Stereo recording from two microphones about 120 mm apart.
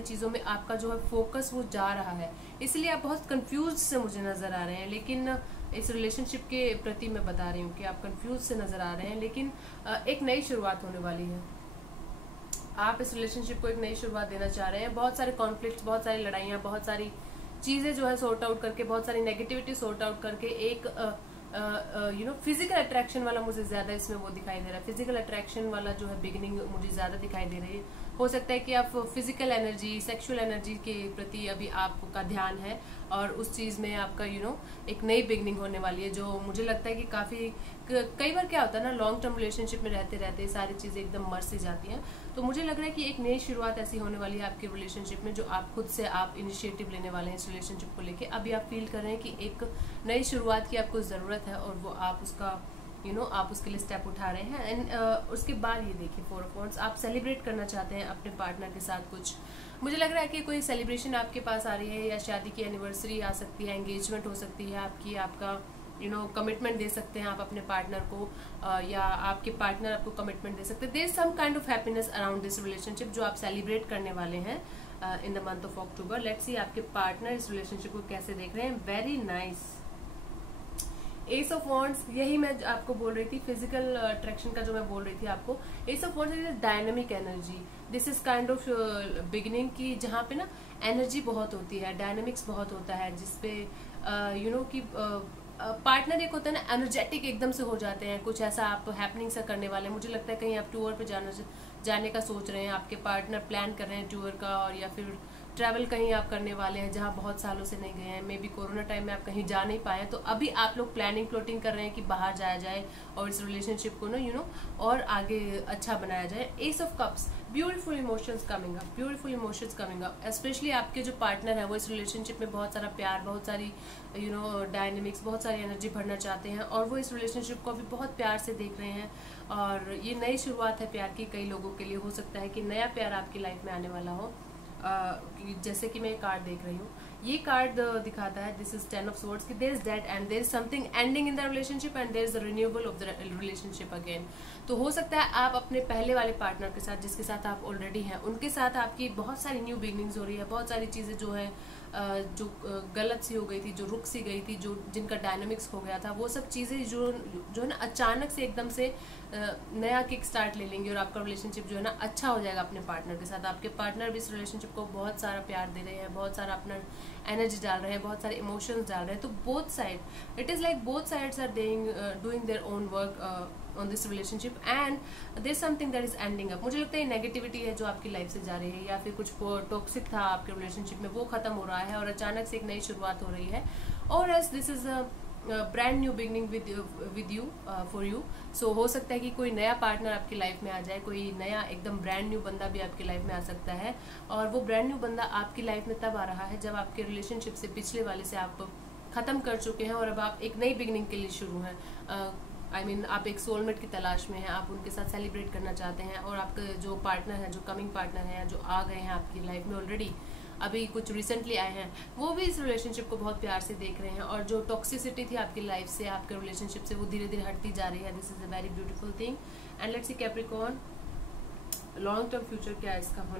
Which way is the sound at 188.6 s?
Centre (ahead or behind).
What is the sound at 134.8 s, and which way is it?
A woman's voice, 5° left (ahead or behind).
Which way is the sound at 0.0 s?
Centre (ahead or behind).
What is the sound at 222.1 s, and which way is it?
Speech, 10° left (ahead or behind).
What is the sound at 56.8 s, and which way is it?
A woman's voice, 10° right (ahead or behind).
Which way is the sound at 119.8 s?
Centre (ahead or behind).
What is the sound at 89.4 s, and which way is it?
A woman's voice, 5° right (ahead or behind).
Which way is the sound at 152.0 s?
5° left (ahead or behind).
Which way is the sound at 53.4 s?
Centre (ahead or behind).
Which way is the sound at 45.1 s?
Centre (ahead or behind).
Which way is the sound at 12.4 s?
10° right (ahead or behind).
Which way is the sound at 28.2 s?
5° right (ahead or behind).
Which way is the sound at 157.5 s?
Centre (ahead or behind).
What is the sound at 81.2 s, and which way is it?
A woman's voice, 10° right (ahead or behind).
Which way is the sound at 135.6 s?
10° right (ahead or behind).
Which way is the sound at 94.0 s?
10° left (ahead or behind).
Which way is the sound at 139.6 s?
10° right (ahead or behind).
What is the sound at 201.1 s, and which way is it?
A woman's voice, centre (ahead or behind).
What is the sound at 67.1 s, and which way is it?
A woman's voice, centre (ahead or behind).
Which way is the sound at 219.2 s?
Centre (ahead or behind).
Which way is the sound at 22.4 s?
15° right (ahead or behind).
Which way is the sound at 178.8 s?
15° right (ahead or behind).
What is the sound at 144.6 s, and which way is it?
A woman's voice, centre (ahead or behind).